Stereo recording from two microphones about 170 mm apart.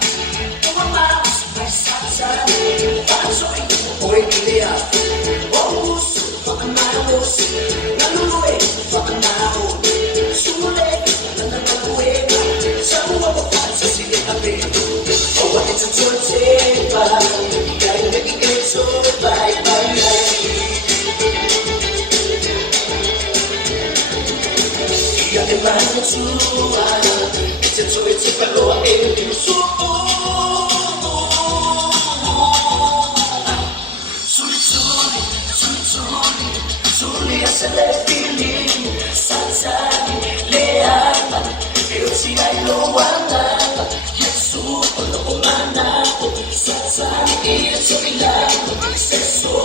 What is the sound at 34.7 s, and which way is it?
Music, 30° right (ahead or behind).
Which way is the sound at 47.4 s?
55° right (ahead or behind).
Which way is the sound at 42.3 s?
20° right (ahead or behind).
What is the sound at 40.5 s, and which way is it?
Music, 10° right (ahead or behind).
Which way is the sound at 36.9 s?
20° right (ahead or behind).